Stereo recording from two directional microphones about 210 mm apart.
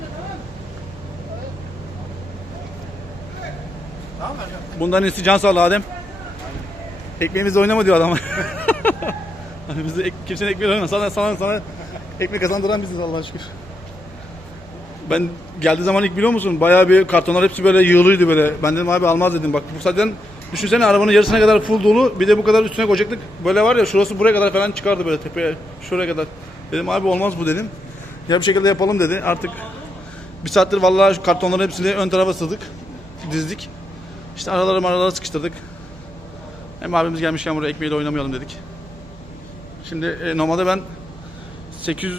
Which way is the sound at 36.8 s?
Centre (ahead or behind).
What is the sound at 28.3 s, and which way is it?
A man's voice, 20° left (ahead or behind).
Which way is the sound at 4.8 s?
5° left (ahead or behind).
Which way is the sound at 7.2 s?
10° left (ahead or behind).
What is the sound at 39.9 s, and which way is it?
A man's voice, centre (ahead or behind).